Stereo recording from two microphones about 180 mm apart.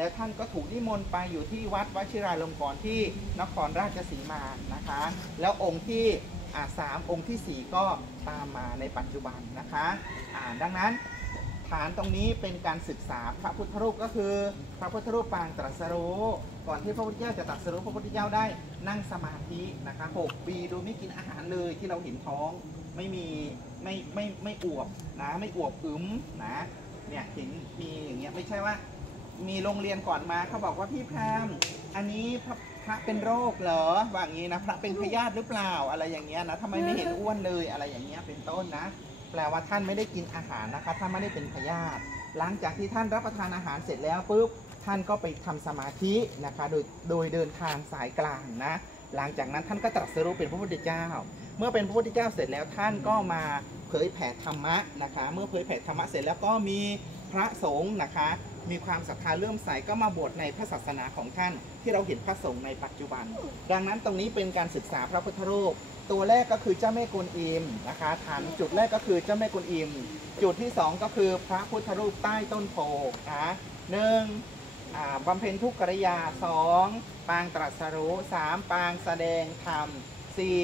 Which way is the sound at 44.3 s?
20° right (ahead or behind).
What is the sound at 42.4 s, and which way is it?
A woman's voice, 15° right (ahead or behind).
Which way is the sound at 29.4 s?
10° right (ahead or behind).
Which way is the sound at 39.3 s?
15° right (ahead or behind).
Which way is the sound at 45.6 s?
20° right (ahead or behind).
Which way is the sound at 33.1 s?
10° right (ahead or behind).